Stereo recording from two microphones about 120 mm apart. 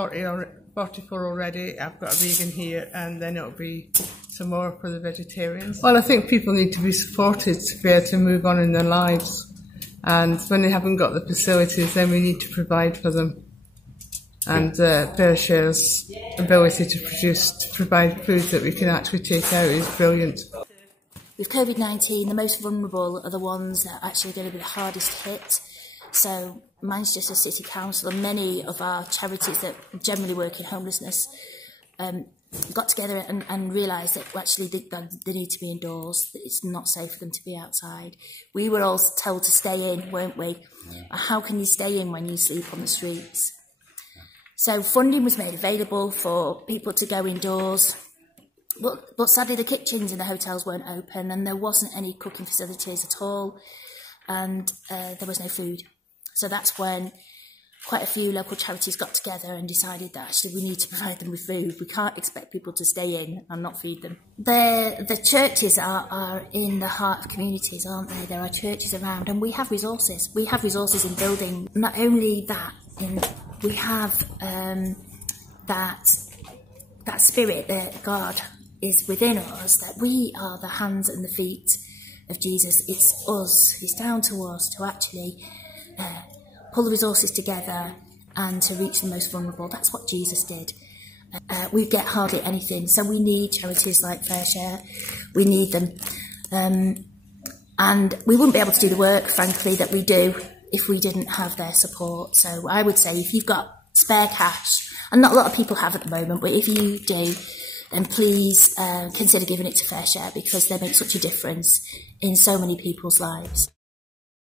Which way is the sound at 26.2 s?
30° left (ahead or behind).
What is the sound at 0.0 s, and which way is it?
Speech, 10° left (ahead or behind).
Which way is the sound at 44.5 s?
30° left (ahead or behind).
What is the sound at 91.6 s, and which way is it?
Speech, 25° left (ahead or behind).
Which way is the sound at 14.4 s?
20° left (ahead or behind).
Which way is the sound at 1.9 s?
Centre (ahead or behind).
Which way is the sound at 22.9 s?
30° left (ahead or behind).